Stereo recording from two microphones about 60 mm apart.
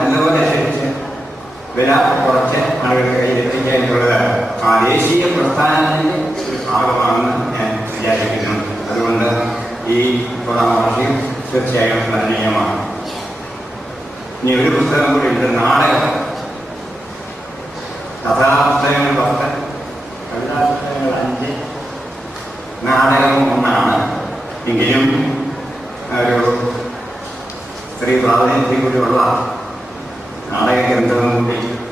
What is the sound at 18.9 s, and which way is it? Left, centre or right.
A man's voice, centre.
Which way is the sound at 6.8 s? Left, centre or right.
Centre.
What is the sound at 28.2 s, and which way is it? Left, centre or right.
A man's voice, centre.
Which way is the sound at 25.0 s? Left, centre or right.
Centre.